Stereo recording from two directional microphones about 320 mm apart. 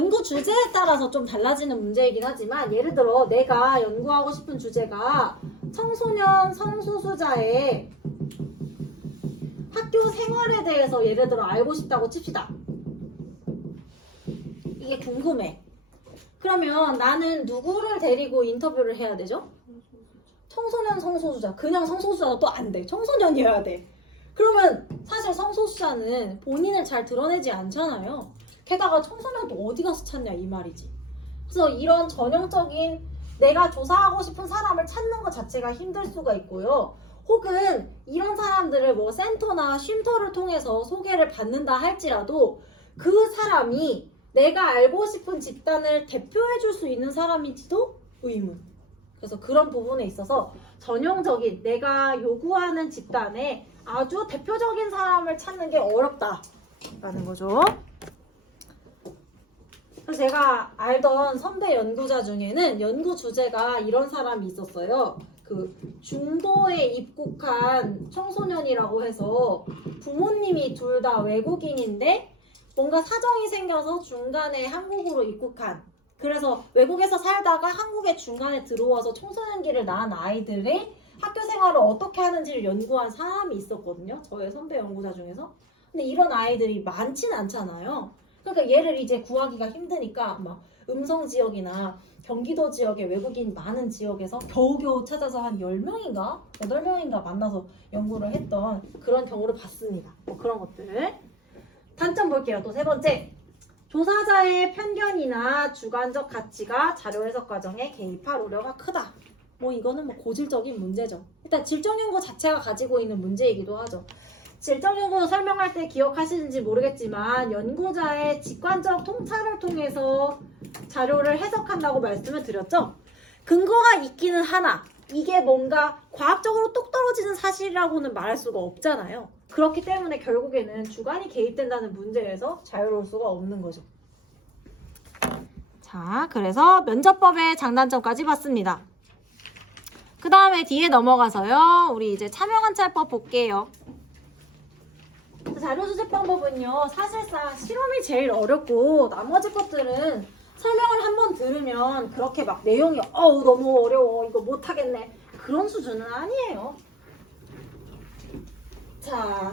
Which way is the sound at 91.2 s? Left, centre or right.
Centre.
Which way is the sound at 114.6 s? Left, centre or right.
Centre.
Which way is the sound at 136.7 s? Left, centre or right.
Centre.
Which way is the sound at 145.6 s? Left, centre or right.
Centre.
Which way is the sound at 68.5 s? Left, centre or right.
Centre.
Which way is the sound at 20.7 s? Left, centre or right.
Centre.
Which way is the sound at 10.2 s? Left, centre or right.
Centre.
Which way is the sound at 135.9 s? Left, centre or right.
Centre.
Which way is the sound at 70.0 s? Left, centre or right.
Centre.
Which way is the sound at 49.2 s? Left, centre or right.
Centre.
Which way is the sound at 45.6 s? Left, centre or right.
Centre.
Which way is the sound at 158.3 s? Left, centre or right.
Centre.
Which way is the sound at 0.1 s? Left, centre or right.
Centre.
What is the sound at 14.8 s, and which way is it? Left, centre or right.
A woman's voice, centre.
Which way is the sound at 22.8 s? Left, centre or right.
Centre.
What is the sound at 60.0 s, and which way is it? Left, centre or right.
A woman's voice, centre.